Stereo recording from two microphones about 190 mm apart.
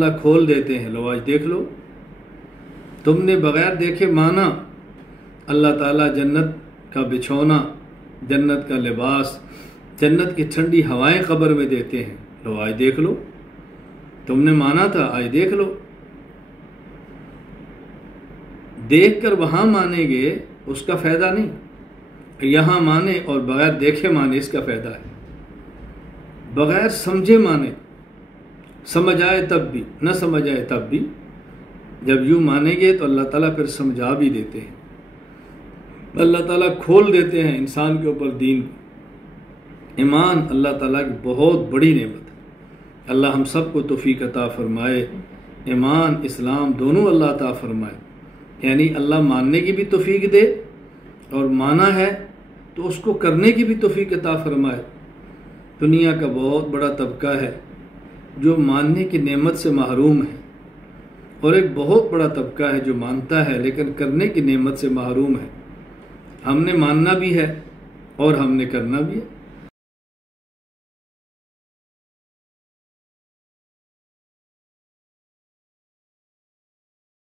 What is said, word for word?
खोल देते हैं। लो आज देख लो, तुमने बगैर देखे माना अल्लाह ताला जन्नत का बिछौना, जन्नत का लिबास, जन्नत की ठंडी हवाएं कब्र में देते हैं। लो आज देख लो, तुमने माना था, आज देख लो। देख कर वहां मानेंगे उसका फायदा नहीं, यहां माने और बगैर देखे माने इसका फायदा है। बगैर समझे माने, समझ आए तब भी, न समझ आए तब भी, जब यूं मानेंगे तो अल्लाह ताला फिर समझा भी देते हैं। अल्लाह ताला खोल देते हैं इंसान के ऊपर दीन। ईमान अल्लाह ताला की बहुत बड़ी नेमत है। अल्लाह हम सबको तौफीक अता फरमाए, ईमान इस्लाम दोनों अल्लाह अता फरमाए। यानी अल्लाह मानने की भी तौफीक दे और माना है तो उसको करने की भी तौफीक अता फरमाए। दुनिया का बहुत बड़ा तबका है जो मानने की नेमत से महरूम है, और एक बहुत बड़ा तबका है जो मानता है लेकिन करने की नेमत से महरूम है। हमने मानना भी है और हमने करना भी है।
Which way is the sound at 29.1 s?
30° left (ahead or behind).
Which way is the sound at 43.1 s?
30° left (ahead or behind).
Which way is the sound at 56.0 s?
30° left (ahead or behind).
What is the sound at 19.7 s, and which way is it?
A man's voice, 30° left (ahead or behind).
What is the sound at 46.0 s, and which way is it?
Speech, centre (ahead or behind).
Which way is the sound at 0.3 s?
30° left (ahead or behind).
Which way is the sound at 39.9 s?
30° left (ahead or behind).